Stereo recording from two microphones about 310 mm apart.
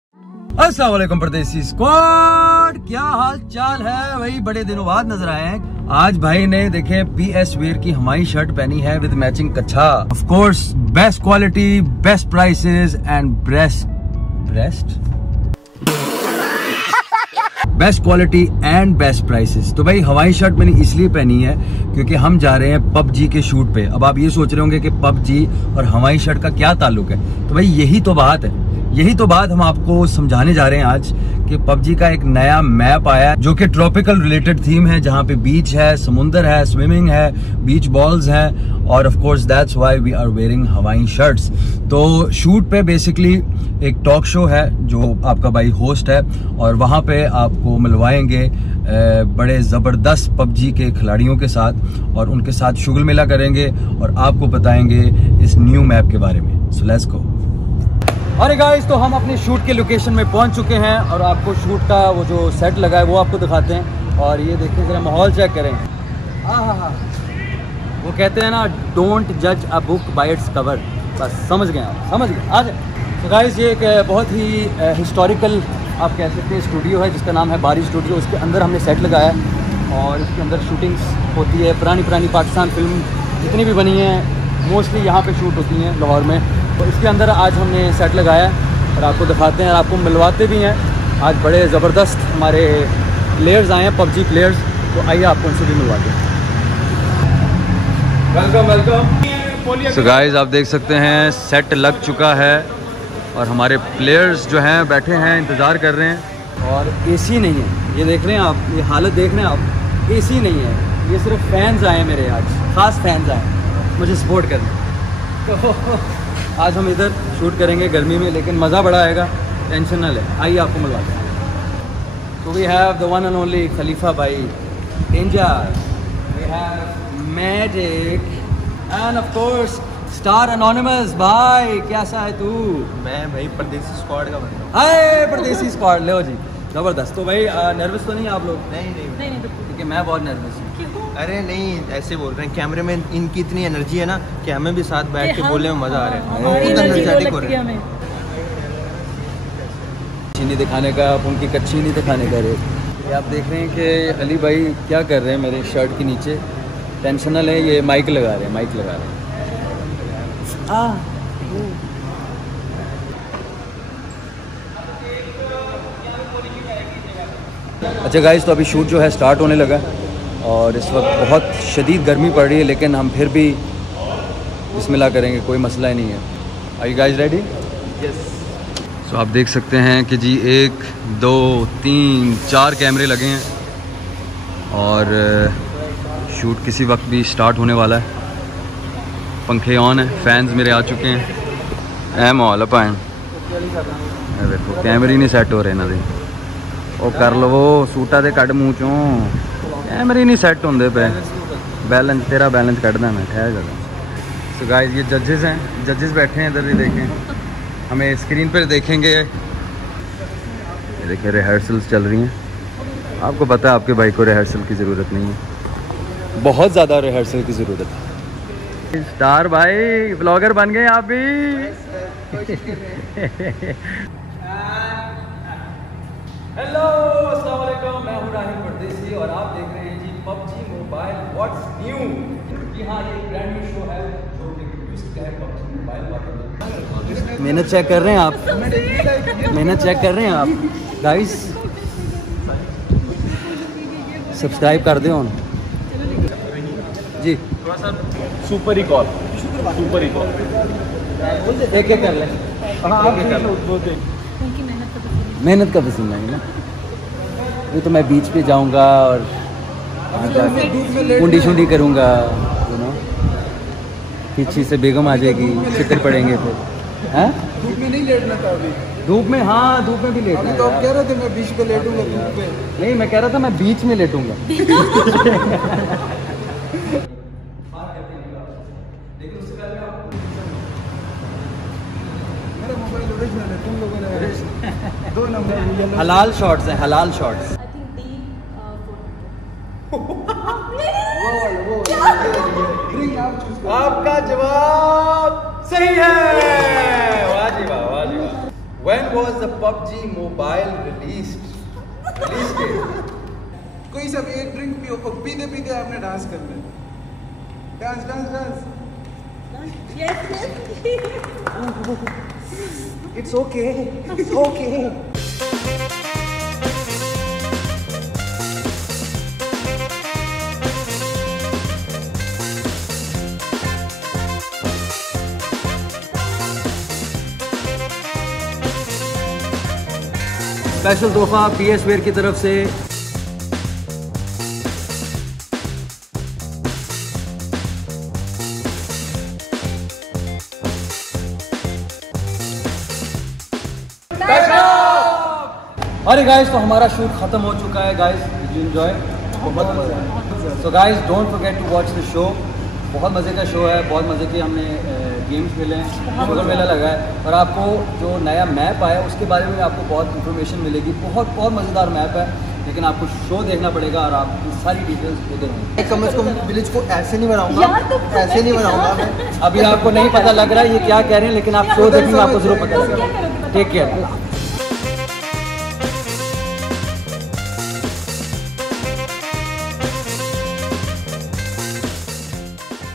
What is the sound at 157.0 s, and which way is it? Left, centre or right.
Speech, centre.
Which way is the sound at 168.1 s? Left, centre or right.
Centre.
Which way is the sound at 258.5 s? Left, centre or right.
Centre.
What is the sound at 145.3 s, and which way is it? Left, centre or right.
Speech, right.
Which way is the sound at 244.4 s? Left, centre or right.
Centre.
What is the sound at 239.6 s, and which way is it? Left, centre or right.
Speech, centre.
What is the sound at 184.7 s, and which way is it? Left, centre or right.
Speech, centre.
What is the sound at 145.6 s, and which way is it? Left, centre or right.
Speech, centre.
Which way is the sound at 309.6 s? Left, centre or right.
Centre.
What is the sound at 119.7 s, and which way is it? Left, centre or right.
Speech, centre.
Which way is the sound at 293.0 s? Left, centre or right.
Centre.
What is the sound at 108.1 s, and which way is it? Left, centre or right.
A man's voice, centre.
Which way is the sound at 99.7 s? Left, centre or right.
Centre.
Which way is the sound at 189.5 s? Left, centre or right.
Centre.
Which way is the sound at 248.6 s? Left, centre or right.
Centre.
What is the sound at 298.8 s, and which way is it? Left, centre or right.
A man's voice, centre.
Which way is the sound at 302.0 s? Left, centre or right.
Centre.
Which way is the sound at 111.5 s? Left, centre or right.
Centre.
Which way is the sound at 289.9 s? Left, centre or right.
Centre.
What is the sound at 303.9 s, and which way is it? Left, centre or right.
A man's voice, centre.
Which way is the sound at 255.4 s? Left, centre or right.
Centre.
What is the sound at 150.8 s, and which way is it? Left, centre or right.
Speech, centre.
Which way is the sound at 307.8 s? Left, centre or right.
Centre.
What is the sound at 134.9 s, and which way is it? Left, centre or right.
Speech, centre.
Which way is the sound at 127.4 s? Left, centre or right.
Right.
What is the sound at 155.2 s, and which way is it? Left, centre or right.
Speech, centre.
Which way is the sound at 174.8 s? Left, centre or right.
Centre.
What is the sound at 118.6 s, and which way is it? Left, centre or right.
A man's voice, centre.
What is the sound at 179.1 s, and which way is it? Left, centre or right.
Speech, centre.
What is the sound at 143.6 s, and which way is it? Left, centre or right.
Speech, centre.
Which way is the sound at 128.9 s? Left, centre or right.
Centre.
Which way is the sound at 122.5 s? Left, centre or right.
Centre.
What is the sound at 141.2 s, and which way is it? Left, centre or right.
Speech, centre.